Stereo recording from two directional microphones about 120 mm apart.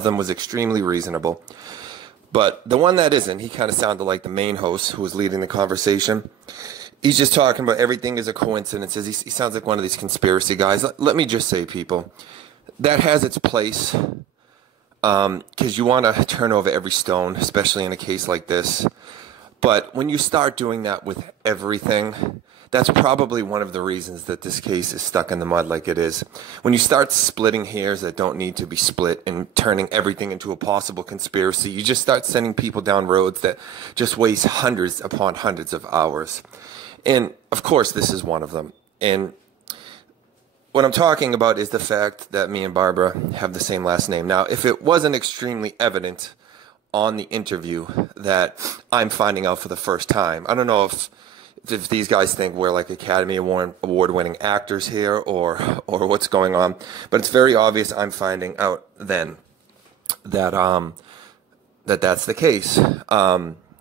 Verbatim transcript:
them was extremely reasonable. But the one that isn't, he kind of sounded like the main host who was leading the conversation. He's just talking about everything is a coincidence. He, he sounds like one of these conspiracy guys. Let, let me just say, people, that has its place, um, because you want to turn over every stone, especially in a case like this. But when you start doing that with everything, that's probably one of the reasons that this case is stuck in the mud like it is. When you start splitting hairs that don't need to be split and turning everything into a possible conspiracy, you just start sending people down roads that just waste hundreds upon hundreds of hours. And, of course, this is one of them. And what I'm talking about is the fact that me and Barbara have the same last name. Now, if it wasn't extremely evident on the interview that I'm finding out for the first time, I don't know if if these guys think we're like Academy Award award-winning actors here or or what's going on, but it's very obvious I'm finding out then that um that that's the case. Um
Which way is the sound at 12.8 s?
50° right (ahead or behind).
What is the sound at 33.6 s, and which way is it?
Speech, 35° right (ahead or behind).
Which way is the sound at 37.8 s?
35° right (ahead or behind).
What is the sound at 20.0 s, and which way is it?
Speech, 40° right (ahead or behind).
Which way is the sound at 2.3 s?
45° right (ahead or behind).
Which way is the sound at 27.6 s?
30° right (ahead or behind).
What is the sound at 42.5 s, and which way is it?
Speech, 45° right (ahead or behind).